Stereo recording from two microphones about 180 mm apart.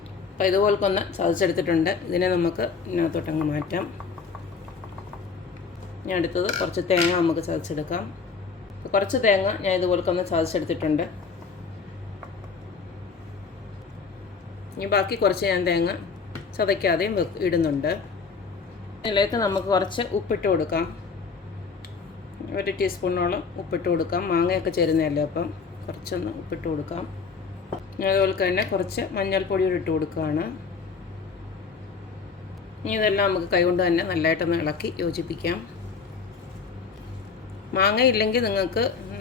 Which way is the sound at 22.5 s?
60° left (ahead or behind).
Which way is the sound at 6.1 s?
45° left (ahead or behind).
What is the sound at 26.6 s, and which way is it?
Speech, 40° left (ahead or behind).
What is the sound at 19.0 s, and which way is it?
Speech, 25° left (ahead or behind).